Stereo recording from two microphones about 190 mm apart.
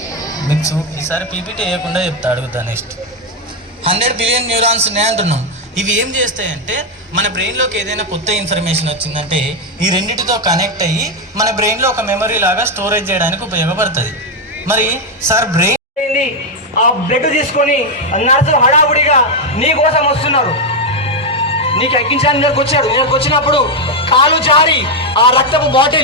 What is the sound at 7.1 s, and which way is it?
A man's voice, 80° right.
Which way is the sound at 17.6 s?
45° left (ahead or behind).